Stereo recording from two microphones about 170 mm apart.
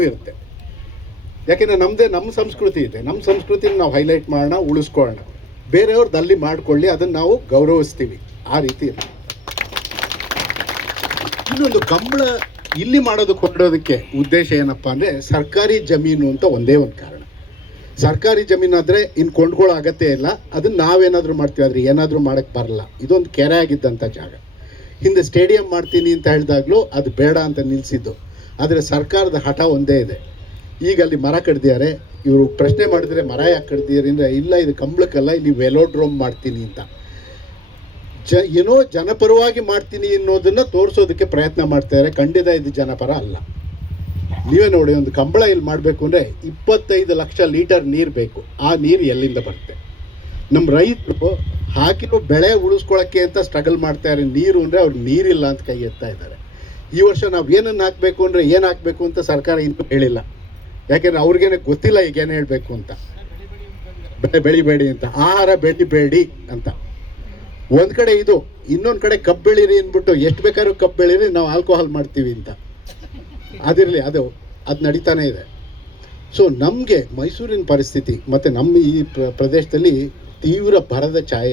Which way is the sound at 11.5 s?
25° left (ahead or behind).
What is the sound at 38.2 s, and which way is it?
Speech, 55° left (ahead or behind).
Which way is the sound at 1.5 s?
50° left (ahead or behind).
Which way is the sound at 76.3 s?
60° left (ahead or behind).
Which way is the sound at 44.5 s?
45° left (ahead or behind).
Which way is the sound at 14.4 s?
35° left (ahead or behind).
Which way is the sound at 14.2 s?
50° left (ahead or behind).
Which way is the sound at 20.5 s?
55° left (ahead or behind).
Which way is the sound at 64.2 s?
55° left (ahead or behind).